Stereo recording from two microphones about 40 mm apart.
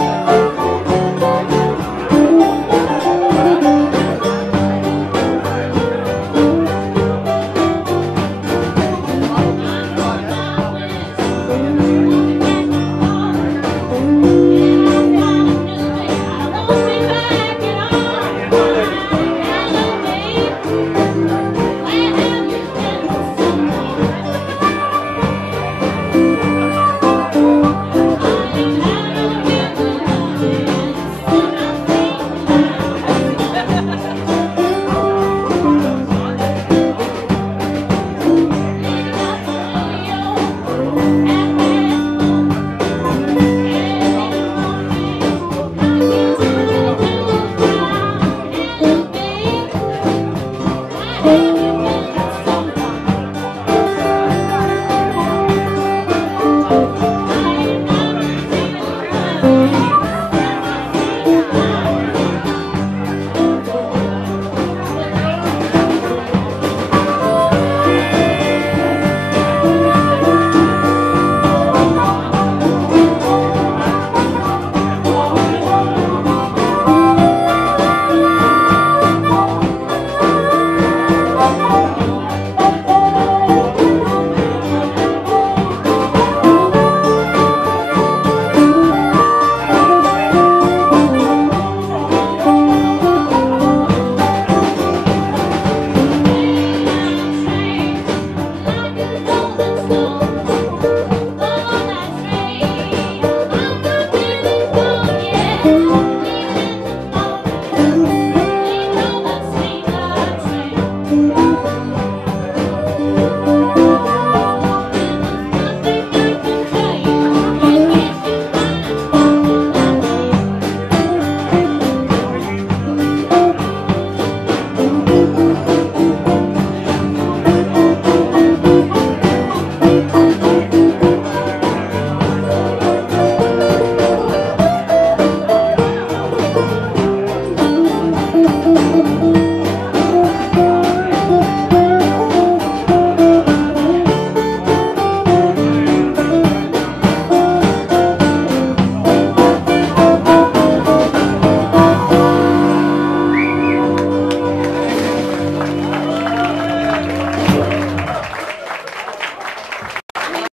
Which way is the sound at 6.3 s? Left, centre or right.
Right.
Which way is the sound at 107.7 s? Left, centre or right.
Right.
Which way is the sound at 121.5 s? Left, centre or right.
Right.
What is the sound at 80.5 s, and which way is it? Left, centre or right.
Music, right.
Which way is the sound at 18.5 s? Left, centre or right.
Right.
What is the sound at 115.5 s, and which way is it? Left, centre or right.
Music, right.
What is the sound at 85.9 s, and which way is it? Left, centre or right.
Music, right.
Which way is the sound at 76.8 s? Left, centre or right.
Right.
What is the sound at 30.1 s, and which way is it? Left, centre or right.
Music, right.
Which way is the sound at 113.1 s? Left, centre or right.
Right.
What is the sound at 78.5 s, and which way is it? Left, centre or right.
Music, right.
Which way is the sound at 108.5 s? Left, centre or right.
Right.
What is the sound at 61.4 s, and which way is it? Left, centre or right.
Music, right.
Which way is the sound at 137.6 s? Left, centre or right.
Right.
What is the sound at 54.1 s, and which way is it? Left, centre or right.
Music, centre.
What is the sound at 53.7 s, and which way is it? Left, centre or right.
Music, right.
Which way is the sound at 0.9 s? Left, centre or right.
Right.